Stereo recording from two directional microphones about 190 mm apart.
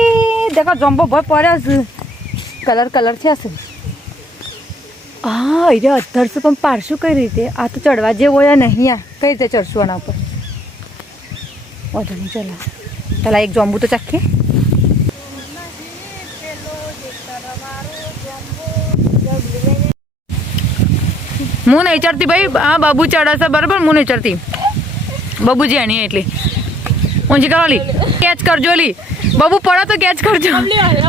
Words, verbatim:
দেখো জম্বো ভয় পড়ে আছে कलर कलर છે અસલ હા એ અધરસો પણ પારશું કઈ રીતે આ તો ચડવા જેવો હોય નહીં આ કઈ રીતે ચડશું આના ઉપર વાંધો નહીં ચલા ચલા એક જોંબુ તો ચાખીએ હું નહીં ચડતી ભાઈ હા બાબુ ચડે છે બરાબર હું નહીં ચડતી બાબુ જાણી એટલી ઊંચી કરો લી કેચ કરજો લી બાબુ પડે તો કેચ કરજો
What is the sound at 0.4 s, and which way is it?
Speech, centre (ahead or behind).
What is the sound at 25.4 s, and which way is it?
Speech, 5° right (ahead or behind).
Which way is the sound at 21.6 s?
5° right (ahead or behind).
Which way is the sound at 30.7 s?
25° right (ahead or behind).